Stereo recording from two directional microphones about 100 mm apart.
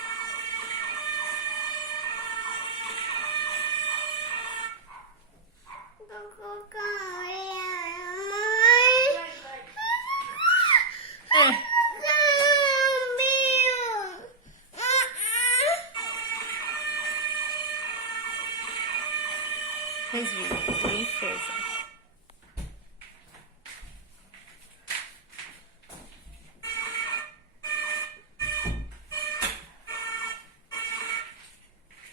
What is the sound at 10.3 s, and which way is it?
Crying, 55° left (ahead or behind).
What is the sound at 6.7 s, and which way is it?
Child singing, 45° left (ahead or behind).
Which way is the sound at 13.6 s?
90° left.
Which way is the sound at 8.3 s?
45° left (ahead or behind).